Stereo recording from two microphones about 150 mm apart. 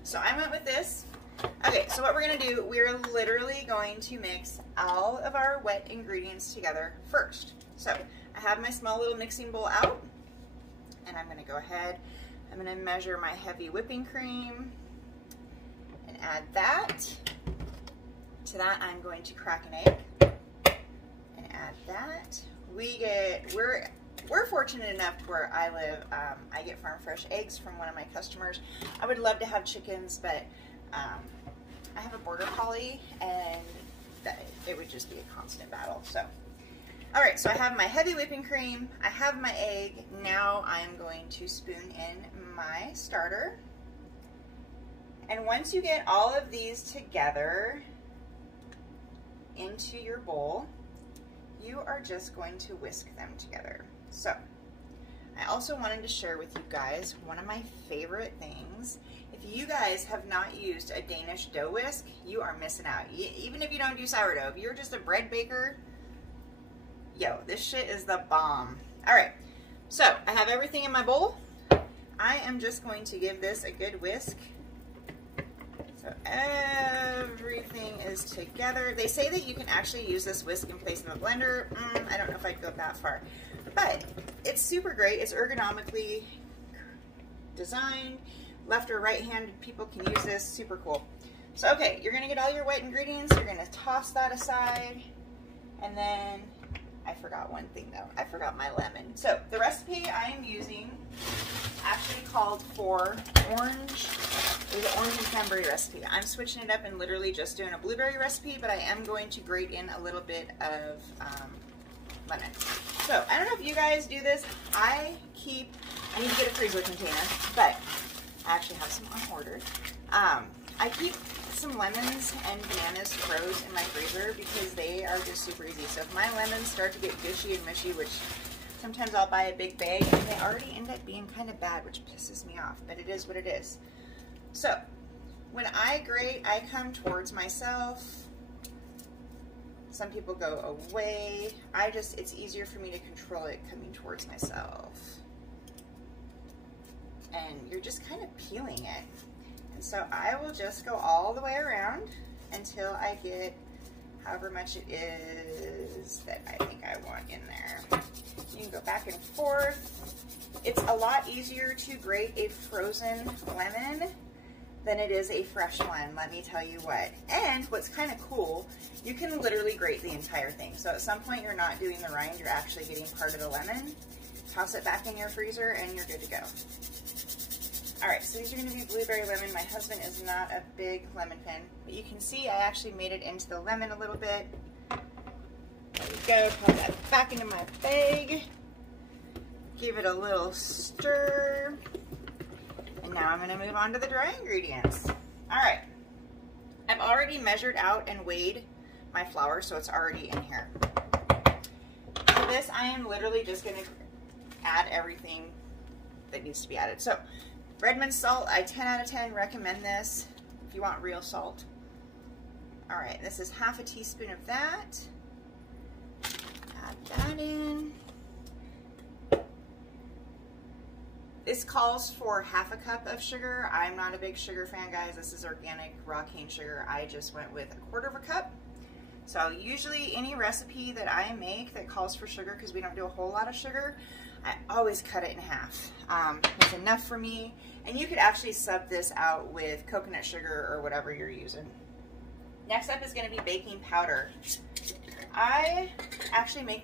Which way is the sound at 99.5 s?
10° left (ahead or behind).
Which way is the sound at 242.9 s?
20° left (ahead or behind).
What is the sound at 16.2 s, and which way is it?
Speech, 25° left (ahead or behind).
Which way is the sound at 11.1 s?
25° left (ahead or behind).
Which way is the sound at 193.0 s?
25° left (ahead or behind).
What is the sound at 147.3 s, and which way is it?
A woman's voice, 25° left (ahead or behind).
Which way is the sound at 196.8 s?
20° left (ahead or behind).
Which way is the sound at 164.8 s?
20° left (ahead or behind).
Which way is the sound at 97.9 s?
25° left (ahead or behind).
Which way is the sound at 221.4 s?
20° left (ahead or behind).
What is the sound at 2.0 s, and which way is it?
Speech, 25° left (ahead or behind).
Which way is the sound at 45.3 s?
15° left (ahead or behind).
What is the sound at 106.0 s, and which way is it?
Speech, 25° left (ahead or behind).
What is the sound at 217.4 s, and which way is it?
Speech, 30° left (ahead or behind).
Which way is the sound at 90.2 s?
20° left (ahead or behind).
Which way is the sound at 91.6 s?
25° left (ahead or behind).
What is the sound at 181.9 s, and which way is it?
A woman's voice, 30° left (ahead or behind).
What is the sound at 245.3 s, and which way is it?
A woman's voice, 10° left (ahead or behind).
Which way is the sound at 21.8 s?
20° left (ahead or behind).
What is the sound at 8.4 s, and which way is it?
Speech, 25° left (ahead or behind).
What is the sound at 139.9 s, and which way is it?
A woman's voice, 20° left (ahead or behind).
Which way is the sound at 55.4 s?
25° left (ahead or behind).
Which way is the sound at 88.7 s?
15° left (ahead or behind).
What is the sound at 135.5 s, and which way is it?
A woman's voice, 25° left (ahead or behind).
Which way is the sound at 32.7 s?
30° left (ahead or behind).